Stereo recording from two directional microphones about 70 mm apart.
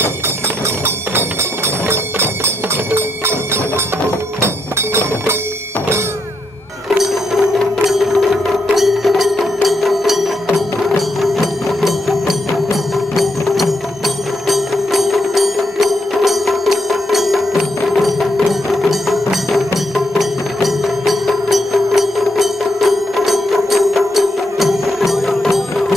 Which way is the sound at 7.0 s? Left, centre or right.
Centre.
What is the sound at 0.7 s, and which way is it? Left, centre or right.
Music, right.